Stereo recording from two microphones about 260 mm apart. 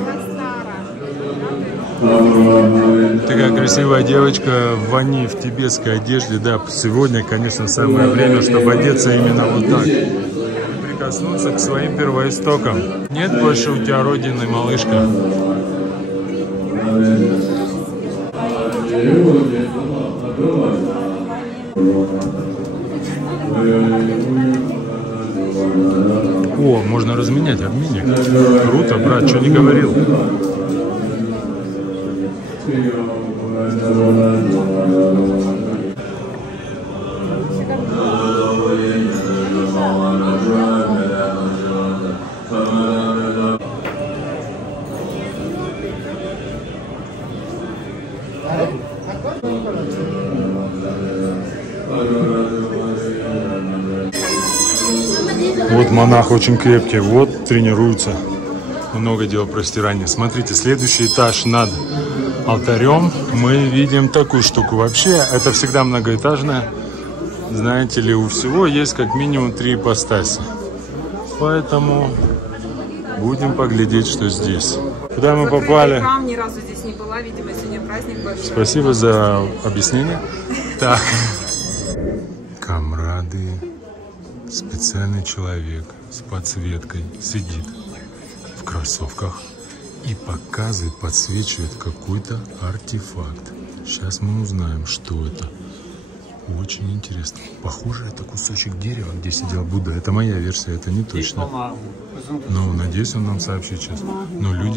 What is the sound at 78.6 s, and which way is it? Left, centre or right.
Speech, centre.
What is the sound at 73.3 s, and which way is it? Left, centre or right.
Speech, centre.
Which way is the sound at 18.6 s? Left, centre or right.
Centre.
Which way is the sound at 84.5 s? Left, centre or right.
Centre.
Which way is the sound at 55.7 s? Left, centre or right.
Centre.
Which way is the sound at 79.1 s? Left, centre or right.
Centre.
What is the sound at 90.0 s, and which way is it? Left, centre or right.
Speech, centre.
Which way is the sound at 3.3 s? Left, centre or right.
Centre.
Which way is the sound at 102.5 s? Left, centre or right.
Centre.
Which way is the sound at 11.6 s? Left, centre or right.
Centre.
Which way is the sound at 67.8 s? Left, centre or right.
Centre.